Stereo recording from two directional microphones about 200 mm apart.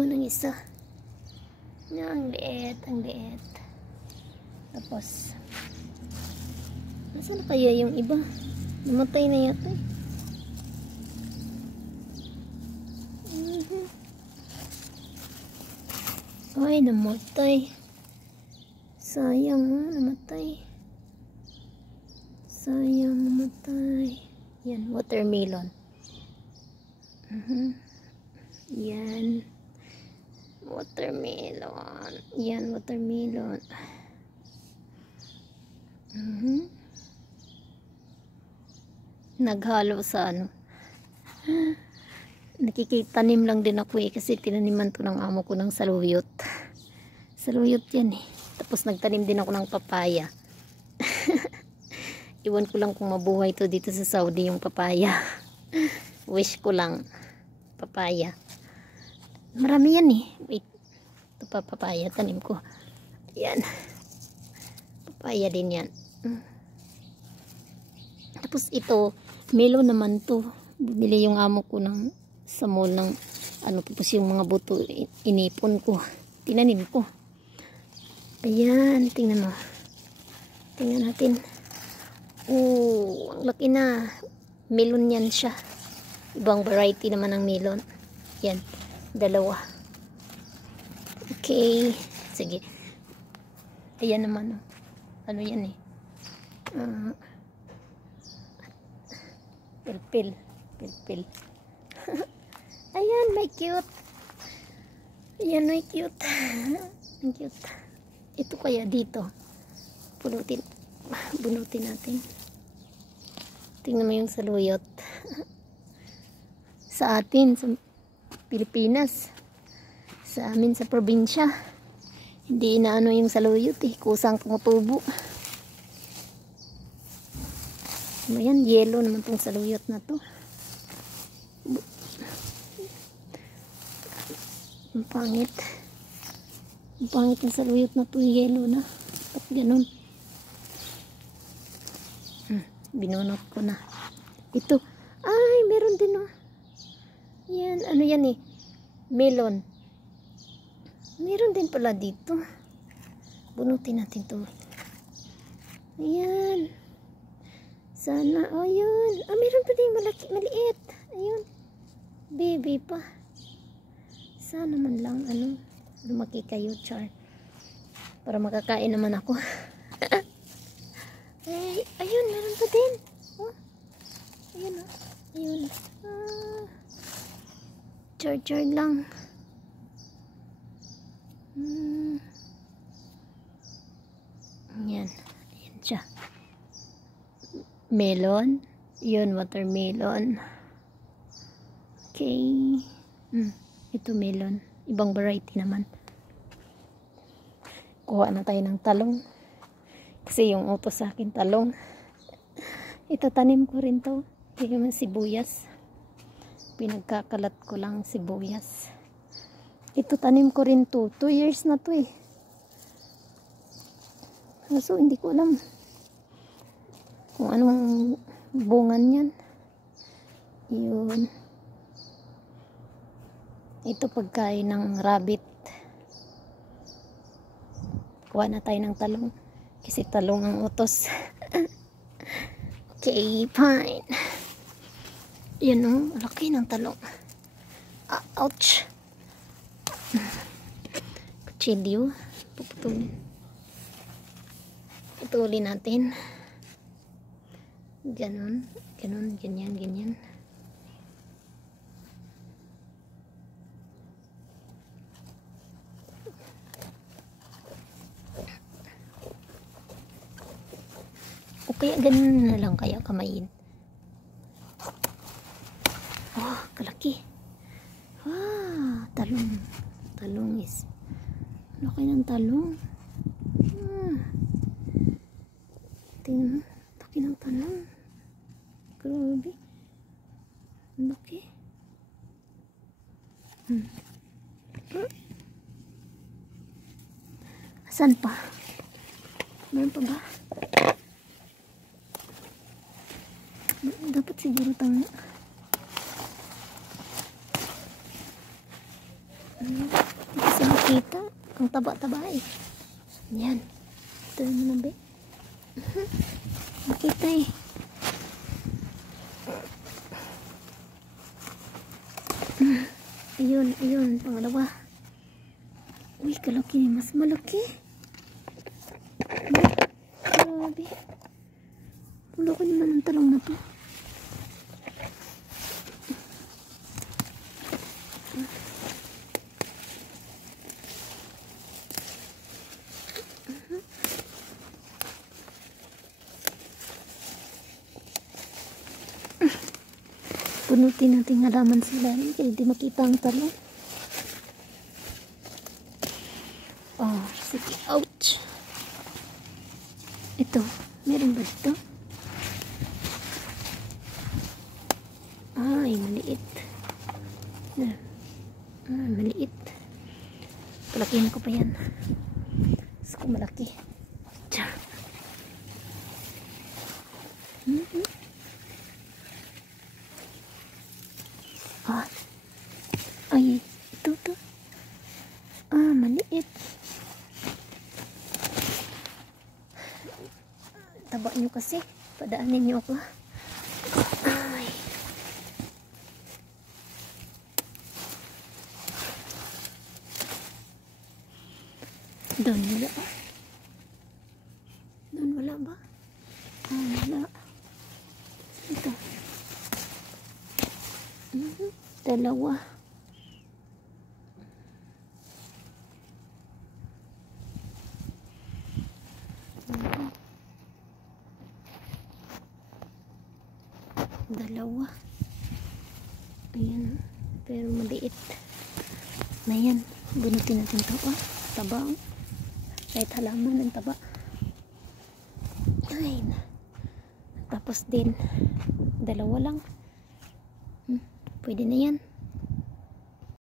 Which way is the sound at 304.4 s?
5° right (ahead or behind).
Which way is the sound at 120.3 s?
15° right (ahead or behind).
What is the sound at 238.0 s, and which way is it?
Speech, 10° right (ahead or behind).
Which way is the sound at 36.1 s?
Centre (ahead or behind).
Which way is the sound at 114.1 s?
10° right (ahead or behind).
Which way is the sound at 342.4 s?
20° right (ahead or behind).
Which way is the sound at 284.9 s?
5° left (ahead or behind).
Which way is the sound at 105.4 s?
10° right (ahead or behind).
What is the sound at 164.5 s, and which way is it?
Speech, 10° right (ahead or behind).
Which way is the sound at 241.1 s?
5° right (ahead or behind).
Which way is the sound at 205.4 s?
5° right (ahead or behind).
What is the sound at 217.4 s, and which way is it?
Speech, 5° right (ahead or behind).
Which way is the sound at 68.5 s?
20° right (ahead or behind).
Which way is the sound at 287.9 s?
15° right (ahead or behind).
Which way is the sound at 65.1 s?
Centre (ahead or behind).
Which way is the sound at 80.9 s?
5° left (ahead or behind).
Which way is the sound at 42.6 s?
10° right (ahead or behind).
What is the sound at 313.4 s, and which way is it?
Speech, 10° right (ahead or behind).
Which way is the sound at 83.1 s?
10° left (ahead or behind).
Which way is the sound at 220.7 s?
15° right (ahead or behind).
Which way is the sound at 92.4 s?
5° right (ahead or behind).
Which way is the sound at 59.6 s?
10° right (ahead or behind).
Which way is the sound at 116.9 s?
15° right (ahead or behind).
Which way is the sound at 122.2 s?
30° right (ahead or behind).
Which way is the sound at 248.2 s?
5° left (ahead or behind).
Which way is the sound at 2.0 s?
5° right (ahead or behind).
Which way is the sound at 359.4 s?
Centre (ahead or behind).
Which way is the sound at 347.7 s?
25° right (ahead or behind).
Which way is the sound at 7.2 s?
30° right (ahead or behind).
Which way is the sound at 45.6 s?
20° right (ahead or behind).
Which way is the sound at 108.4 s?
20° right (ahead or behind).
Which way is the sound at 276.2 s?
15° right (ahead or behind).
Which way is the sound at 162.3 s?
5° right (ahead or behind).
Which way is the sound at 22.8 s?
10° right (ahead or behind).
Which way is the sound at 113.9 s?
5° right (ahead or behind).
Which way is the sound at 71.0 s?
35° right (ahead or behind).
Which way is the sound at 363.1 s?
10° right (ahead or behind).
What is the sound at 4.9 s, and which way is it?
Speech, 20° right (ahead or behind).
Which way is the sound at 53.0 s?
Centre (ahead or behind).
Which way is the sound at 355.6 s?
5° right (ahead or behind).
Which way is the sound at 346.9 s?
10° right (ahead or behind).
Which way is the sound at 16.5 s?
20° right (ahead or behind).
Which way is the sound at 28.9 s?
10° right (ahead or behind).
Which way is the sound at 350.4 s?
15° right (ahead or behind).